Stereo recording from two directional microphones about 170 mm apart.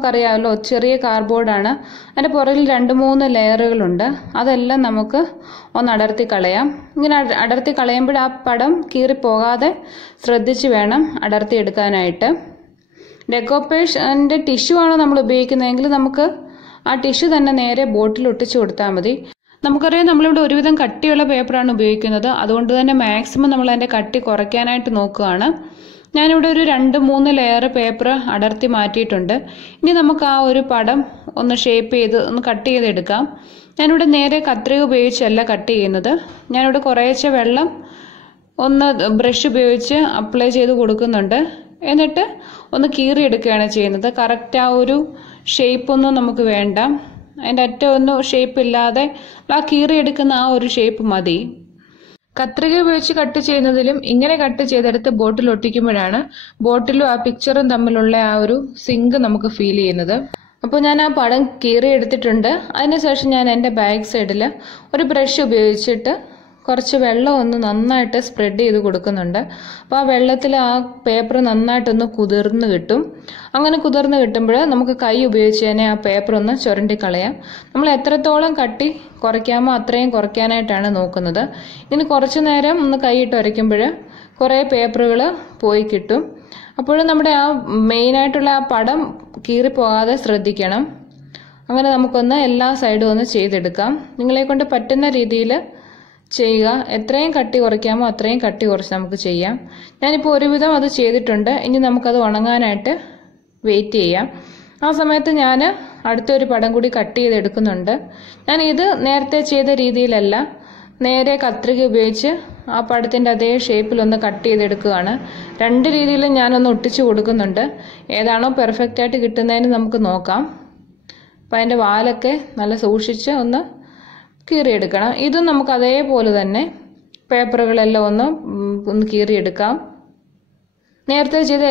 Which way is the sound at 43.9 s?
40° left (ahead or behind).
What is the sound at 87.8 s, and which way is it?
A woman's voice, 35° left (ahead or behind).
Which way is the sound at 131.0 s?
35° left (ahead or behind).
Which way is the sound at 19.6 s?
45° left (ahead or behind).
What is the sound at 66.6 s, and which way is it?
A woman's voice, 30° left (ahead or behind).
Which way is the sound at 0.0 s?
30° left (ahead or behind).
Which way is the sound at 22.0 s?
40° left (ahead or behind).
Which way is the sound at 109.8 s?
35° left (ahead or behind).